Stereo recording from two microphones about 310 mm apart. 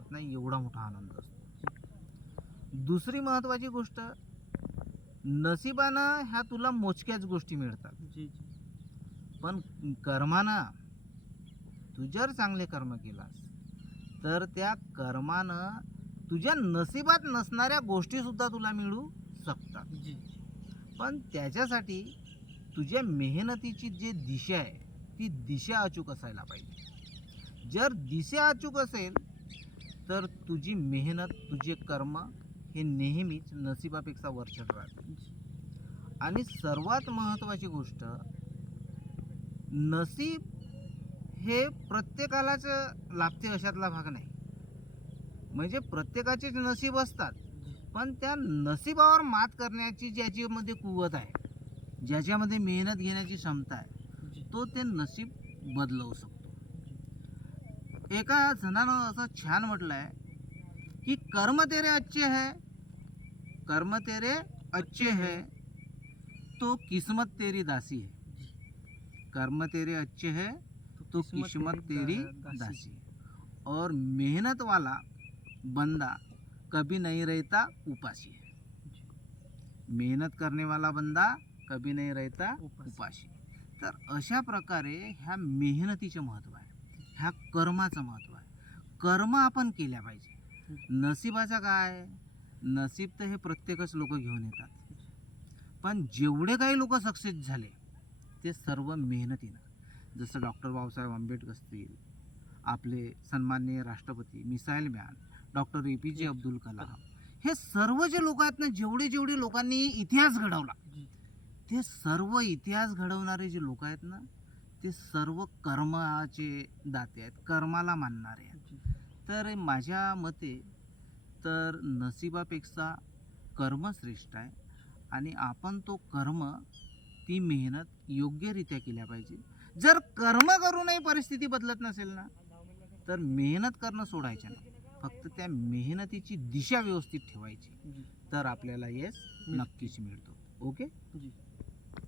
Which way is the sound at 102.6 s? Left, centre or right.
Centre.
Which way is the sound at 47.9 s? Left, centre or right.
Centre.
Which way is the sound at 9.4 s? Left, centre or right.
Centre.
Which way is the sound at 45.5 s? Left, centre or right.
Centre.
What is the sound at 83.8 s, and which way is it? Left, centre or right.
Speech, centre.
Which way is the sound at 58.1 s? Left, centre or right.
Centre.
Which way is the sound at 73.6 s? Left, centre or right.
Centre.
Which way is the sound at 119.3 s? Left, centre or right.
Centre.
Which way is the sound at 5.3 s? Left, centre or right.
Centre.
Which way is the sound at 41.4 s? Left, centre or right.
Centre.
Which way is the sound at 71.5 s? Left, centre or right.
Centre.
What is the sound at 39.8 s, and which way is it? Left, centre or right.
Speech, centre.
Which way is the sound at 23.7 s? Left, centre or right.
Centre.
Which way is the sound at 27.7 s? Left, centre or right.
Centre.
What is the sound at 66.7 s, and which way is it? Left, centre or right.
Speech, centre.